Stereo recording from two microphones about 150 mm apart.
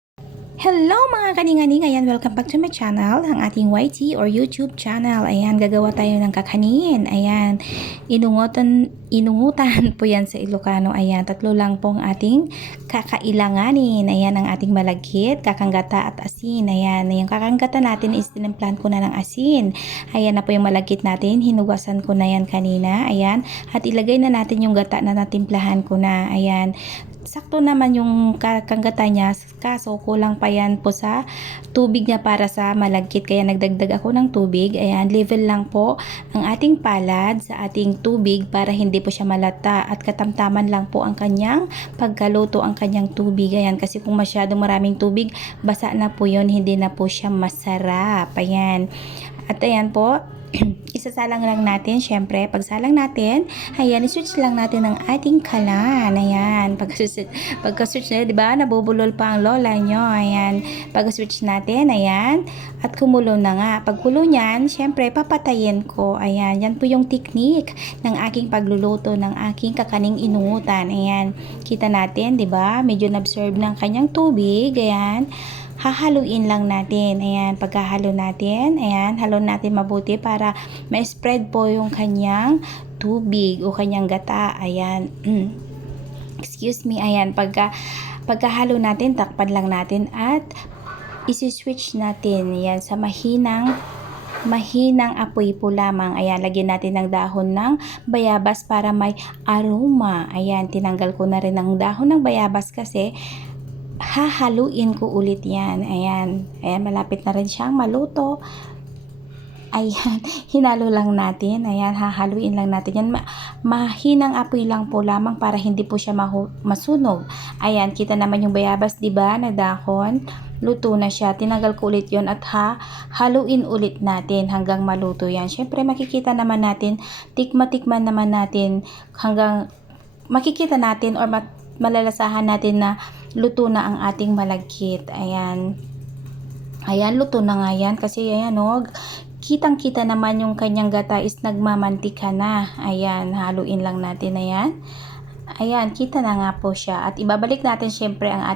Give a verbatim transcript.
Hello mga kaninganing! Ayan, welcome back to my channel, ang ating Y T or YouTube channel. Ayan, gagawa tayo ng kakanin. Ayan, inungutan, inungutan po yan sa Ilocano. Ayan, tatlo lang pong ating kakailanganin. Ayan, ang ating malagkit, kakanggata at asin. Ayan, yung kakanggata natin is tinimplan ko na ng asin. Ayan na po yung malagkit natin. Hinugasan ko na yan kanina. Ayan, at ilagay na natin yung gata na natimplahan ko na. Ayan, sakto naman yung kakanggata niya, kaso kulang pa yan po sa tubig niya para sa malagkit, kaya nagdagdag ako ng tubig. Ayan, level lang po ang ating palad sa ating tubig para hindi po siya malata, at katamtaman lang po ang kanyang pagkaluto, ang kanyang tubig. Ayan, kasi kung masyadong maraming tubig, basa na po yun, hindi na po siya masarap. Ayan, at ayan po, isasalang lang natin. Syempre, pagsalang natin, ayan, i-switch lang natin ang ating kalan. Ayan, pagka-switch, pagka-switch na, di ba, nabubulol pa ang lola nyo. Ayan, pagka-switch natin, ayan, at kumulo na nga. Pagkulo niyan, syempre, papatayin ko. Ayan, yan po yung technique ng aking pagluluto ng aking kakaning inungutan. Ayan, kita natin, di ba, medyo na-absorb ng kanyang tubig. Ayan, hahaluin lang natin. Ayan, pagkahalo natin, ayan, halo natin mabuti para ma-spread po yung kanyang tubig o kanyang gata. Ayan, excuse me. Ayan, pagka, pagkahalo natin, takpan lang natin at isi-switch natin. Ayan, sa mahinang mahinang apoy po lamang. Ayan, lagyan natin ng dahon ng bayabas para may aroma. Ayan, tinanggal ko na rin ng dahon ng bayabas kasi hahaluin ko ulit yan. Ayan, ayan, malapit na rin siyang maluto. Ayan, hinalo lang natin. Ayan, hahaluin lang natin yan. Ma mahinang apoy lang po lamang para hindi po siya masunog. Ayan, kita naman yung bayabas, diba, na dahon. Luto na siya. Tinanggal ko ulit yon at ha, haluin ulit natin hanggang maluto yan. Syempre, makikita naman natin, tikma-tikman naman natin hanggang makikita natin or mat malalasahan natin na luto na ang ating malagkit. Ayan. Ayan, luto na nga yan. Kasi ayan, oh, kitang-kita naman yung kanyang gata is nagmamantika na. Ayan, haluin lang natin. Ayan. Ayan, kita na nga po siya. At ibabalik natin syempre ang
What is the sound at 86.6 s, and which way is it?
Speech, 50° right (ahead or behind).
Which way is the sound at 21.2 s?
50° right (ahead or behind).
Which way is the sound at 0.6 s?
65° right (ahead or behind).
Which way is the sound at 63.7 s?
55° right (ahead or behind).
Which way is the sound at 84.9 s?
45° right (ahead or behind).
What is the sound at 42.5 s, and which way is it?
A woman's voice, 50° right (ahead or behind).